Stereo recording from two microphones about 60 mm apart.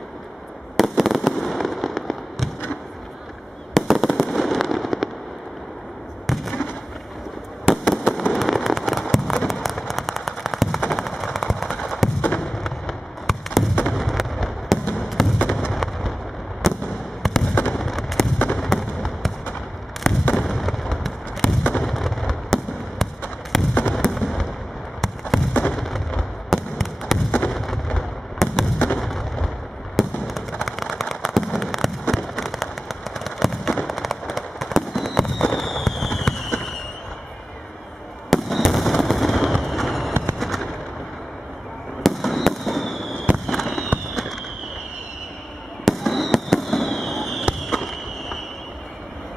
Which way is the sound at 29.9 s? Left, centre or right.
Centre.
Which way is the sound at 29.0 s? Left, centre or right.
Centre.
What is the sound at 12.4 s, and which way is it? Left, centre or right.
Fireworks, centre.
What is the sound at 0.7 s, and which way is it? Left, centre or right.
Fireworks, centre.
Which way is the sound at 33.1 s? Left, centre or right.
Centre.